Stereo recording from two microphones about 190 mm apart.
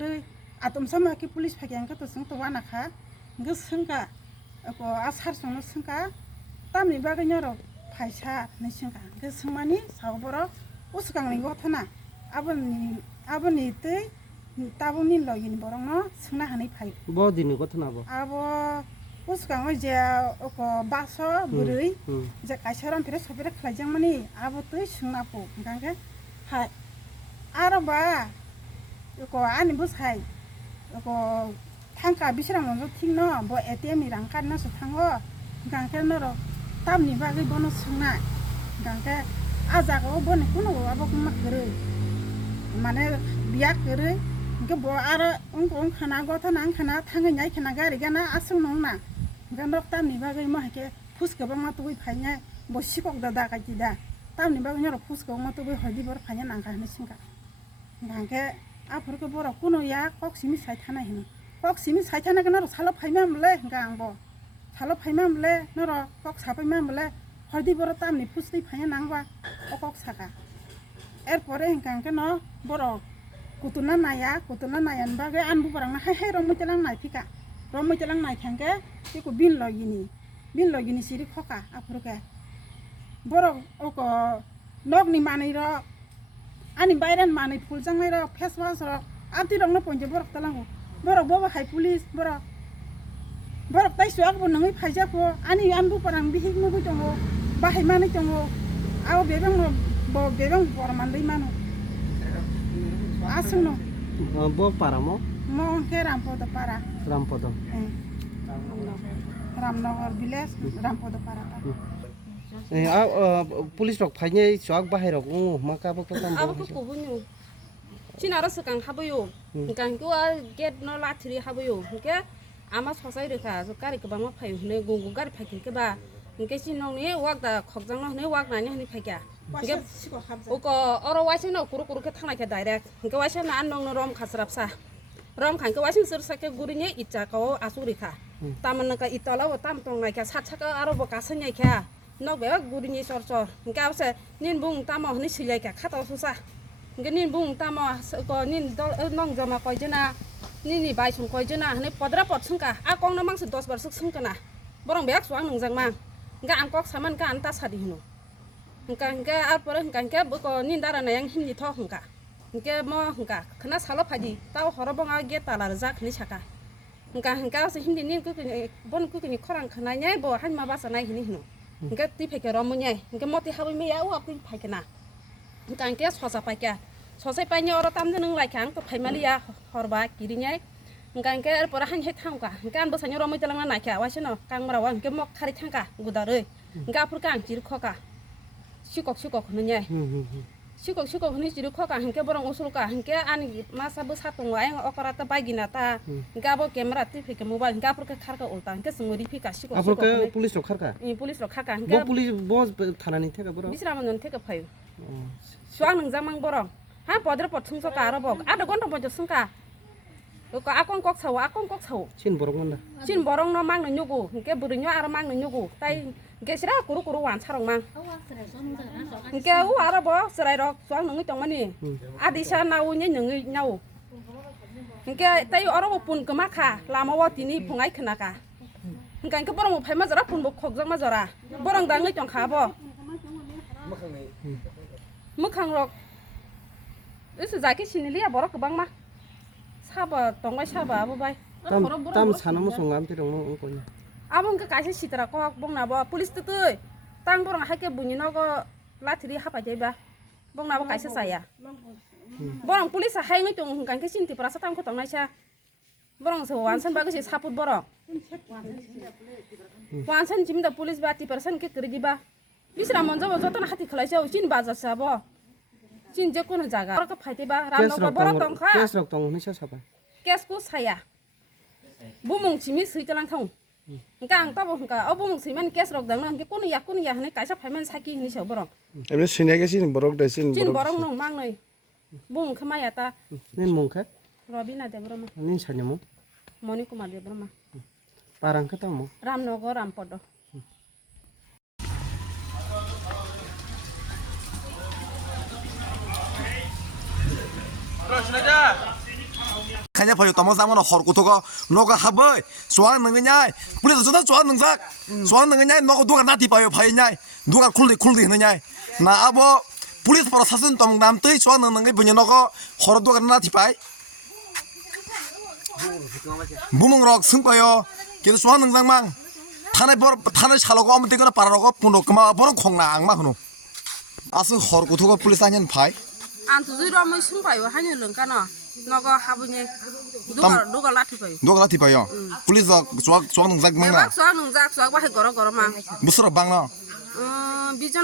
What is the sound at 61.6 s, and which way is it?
Speech, 10° left (ahead or behind).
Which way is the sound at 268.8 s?
85° right.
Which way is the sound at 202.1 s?
75° right (ahead or behind).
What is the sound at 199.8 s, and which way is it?
Speech, 65° right (ahead or behind).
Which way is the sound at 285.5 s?
90° right.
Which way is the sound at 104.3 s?
55° left (ahead or behind).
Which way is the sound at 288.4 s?
85° right.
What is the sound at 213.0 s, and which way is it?
Speech, 10° right (ahead or behind).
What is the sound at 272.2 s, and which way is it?
A woman's voice, 15° right (ahead or behind).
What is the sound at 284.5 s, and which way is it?
A woman's voice, 15° right (ahead or behind).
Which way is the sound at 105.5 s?
10° left (ahead or behind).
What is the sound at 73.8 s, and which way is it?
Speech, 10° left (ahead or behind).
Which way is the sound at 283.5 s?
70° right (ahead or behind).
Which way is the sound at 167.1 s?
10° right (ahead or behind).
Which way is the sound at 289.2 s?
15° right (ahead or behind).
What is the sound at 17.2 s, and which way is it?
Speech, 55° left (ahead or behind).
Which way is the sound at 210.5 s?
5° right (ahead or behind).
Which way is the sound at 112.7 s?
65° right (ahead or behind).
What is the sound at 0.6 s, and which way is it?
A woman's voice, 5° left (ahead or behind).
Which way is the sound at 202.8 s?
80° right.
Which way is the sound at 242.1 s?
90° right.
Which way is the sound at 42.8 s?
5° left (ahead or behind).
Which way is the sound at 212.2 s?
70° right (ahead or behind).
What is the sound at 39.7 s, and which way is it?
Speech, 5° left (ahead or behind).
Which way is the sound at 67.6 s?
10° left (ahead or behind).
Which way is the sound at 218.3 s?
35° left (ahead or behind).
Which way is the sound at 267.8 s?
90° right.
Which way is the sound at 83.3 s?
10° left (ahead or behind).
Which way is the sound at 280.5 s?
15° right (ahead or behind).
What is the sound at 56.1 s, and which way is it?
Speech, 10° left (ahead or behind).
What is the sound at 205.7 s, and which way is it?
Speech, 10° right (ahead or behind).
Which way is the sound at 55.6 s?
5° right (ahead or behind).